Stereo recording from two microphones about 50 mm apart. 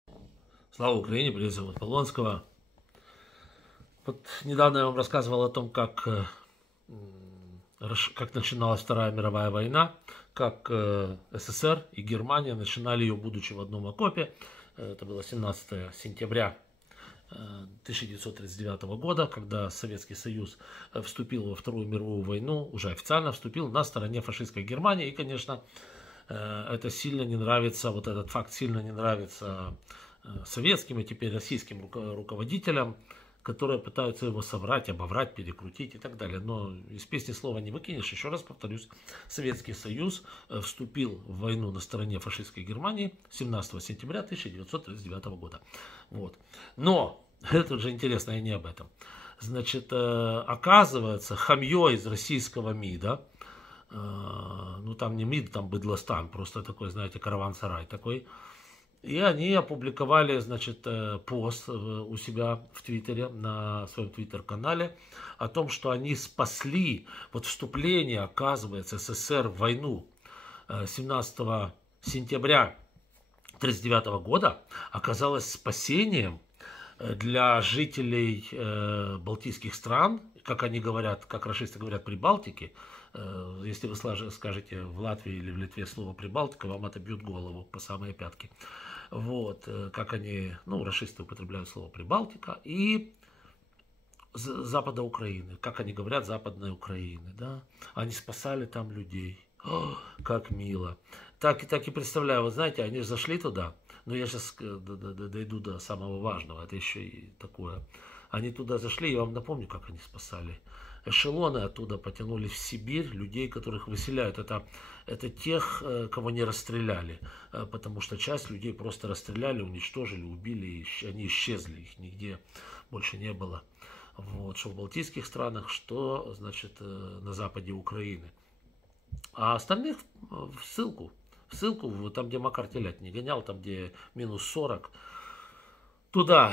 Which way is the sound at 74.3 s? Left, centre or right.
Left.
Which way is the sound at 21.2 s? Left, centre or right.
Left.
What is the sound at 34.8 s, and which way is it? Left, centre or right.
Speech, centre.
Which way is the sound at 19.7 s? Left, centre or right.
Centre.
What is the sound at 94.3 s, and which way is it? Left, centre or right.
Speech, centre.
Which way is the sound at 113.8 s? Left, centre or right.
Centre.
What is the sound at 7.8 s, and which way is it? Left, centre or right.
Speech, centre.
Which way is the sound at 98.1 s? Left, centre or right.
Centre.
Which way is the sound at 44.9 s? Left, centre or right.
Left.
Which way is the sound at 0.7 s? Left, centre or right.
Centre.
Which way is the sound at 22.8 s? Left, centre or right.
Centre.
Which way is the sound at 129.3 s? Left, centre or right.
Centre.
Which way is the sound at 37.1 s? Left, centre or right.
Centre.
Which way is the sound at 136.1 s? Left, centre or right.
Left.